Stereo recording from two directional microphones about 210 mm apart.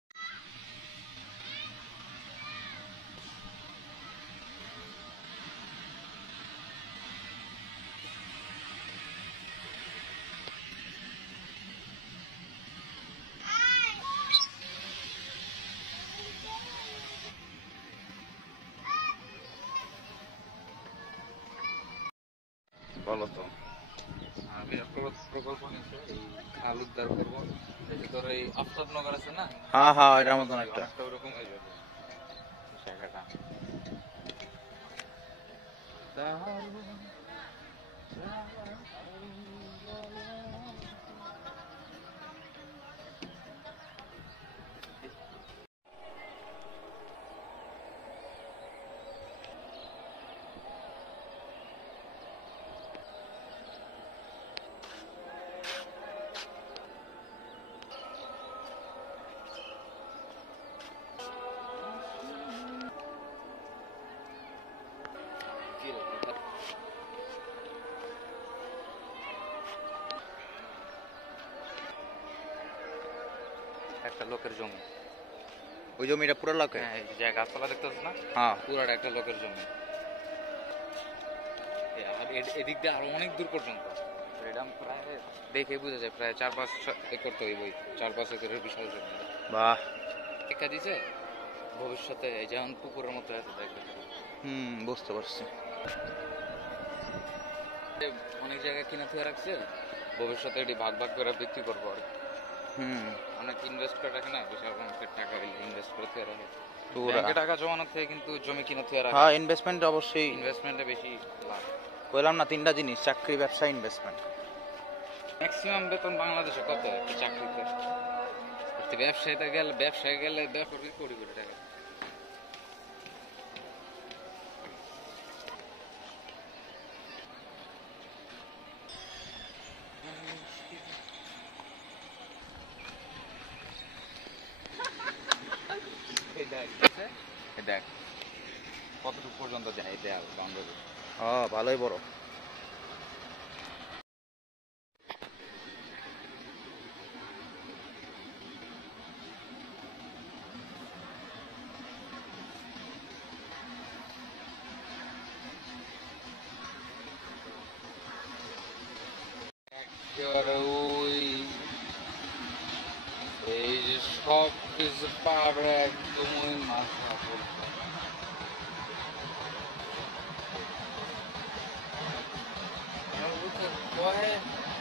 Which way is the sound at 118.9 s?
55° left (ahead or behind).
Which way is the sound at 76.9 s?
20° left (ahead or behind).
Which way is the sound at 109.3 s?
10° left (ahead or behind).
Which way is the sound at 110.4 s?
25° left (ahead or behind).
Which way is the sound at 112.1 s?
10° left (ahead or behind).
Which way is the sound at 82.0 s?
60° left (ahead or behind).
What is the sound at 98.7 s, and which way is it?
Speech, 55° left (ahead or behind).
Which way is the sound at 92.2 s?
50° left (ahead or behind).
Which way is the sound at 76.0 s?
5° right (ahead or behind).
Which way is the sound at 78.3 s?
5° left (ahead or behind).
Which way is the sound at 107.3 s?
30° left (ahead or behind).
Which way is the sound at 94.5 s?
Centre (ahead or behind).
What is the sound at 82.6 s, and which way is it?
Speech, 60° left (ahead or behind).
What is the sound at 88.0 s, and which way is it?
Speech, 45° left (ahead or behind).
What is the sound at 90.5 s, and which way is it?
Speech, 45° left (ahead or behind).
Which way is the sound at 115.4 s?
30° left (ahead or behind).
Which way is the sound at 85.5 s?
15° left (ahead or behind).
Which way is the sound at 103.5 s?
50° left (ahead or behind).